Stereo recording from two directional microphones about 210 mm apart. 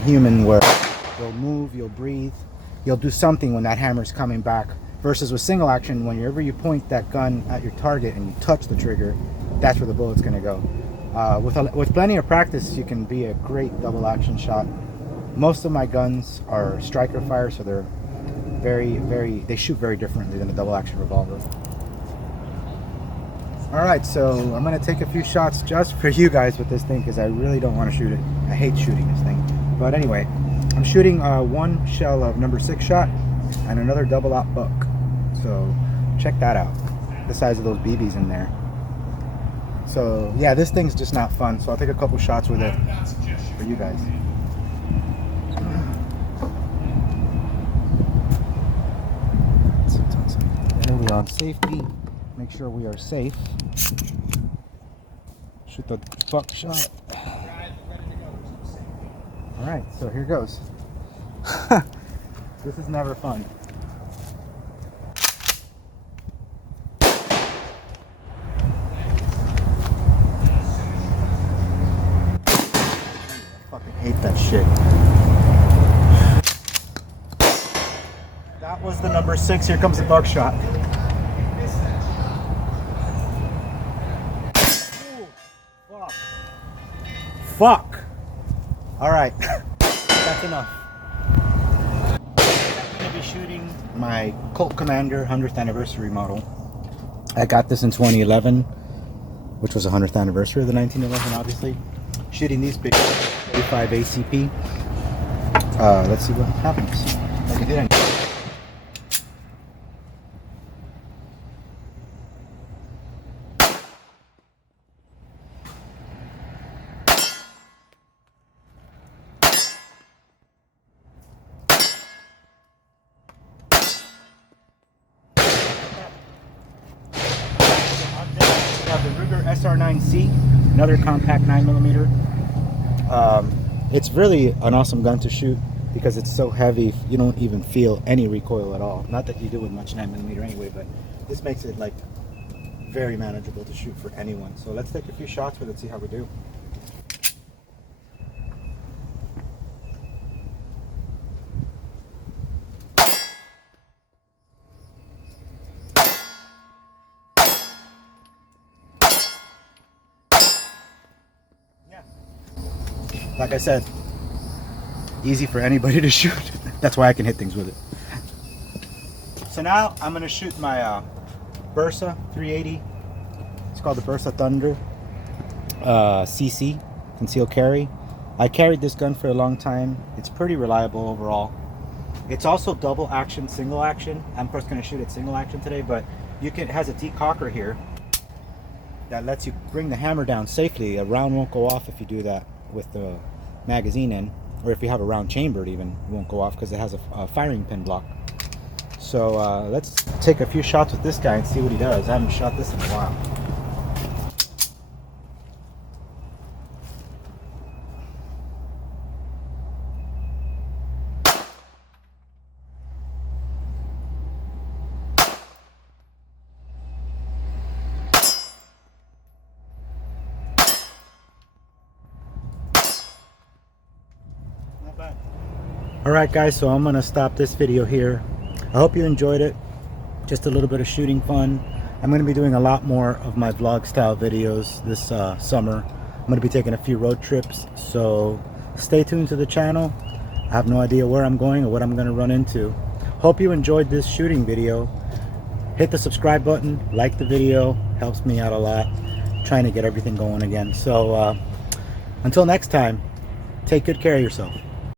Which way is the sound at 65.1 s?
Centre (ahead or behind).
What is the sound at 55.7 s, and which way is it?
Speech, 30° left (ahead or behind).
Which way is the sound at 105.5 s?
15° right (ahead or behind).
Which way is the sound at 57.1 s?
30° left (ahead or behind).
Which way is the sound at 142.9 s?
10° right (ahead or behind).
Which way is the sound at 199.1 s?
25° right (ahead or behind).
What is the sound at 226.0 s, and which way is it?
Speech, 5° right (ahead or behind).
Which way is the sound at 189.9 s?
20° right (ahead or behind).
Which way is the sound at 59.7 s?
15° left (ahead or behind).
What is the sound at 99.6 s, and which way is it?
Speech, 20° right (ahead or behind).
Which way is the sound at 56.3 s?
25° left (ahead or behind).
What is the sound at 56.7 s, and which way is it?
Speech, 15° left (ahead or behind).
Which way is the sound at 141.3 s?
15° right (ahead or behind).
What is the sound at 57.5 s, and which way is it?
Vehicle, 15° left (ahead or behind).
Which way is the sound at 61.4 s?
15° left (ahead or behind).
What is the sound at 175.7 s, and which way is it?
Speech, 30° right (ahead or behind).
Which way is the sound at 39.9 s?
10° left (ahead or behind).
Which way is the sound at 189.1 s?
10° right (ahead or behind).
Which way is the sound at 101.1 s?
5° left (ahead or behind).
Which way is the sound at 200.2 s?
15° right (ahead or behind).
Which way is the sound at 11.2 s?
10° left (ahead or behind).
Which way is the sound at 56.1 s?
10° left (ahead or behind).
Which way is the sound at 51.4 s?
30° left (ahead or behind).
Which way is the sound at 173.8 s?
5° right (ahead or behind).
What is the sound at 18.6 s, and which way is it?
Speech, 10° left (ahead or behind).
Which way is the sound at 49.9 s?
20° left (ahead or behind).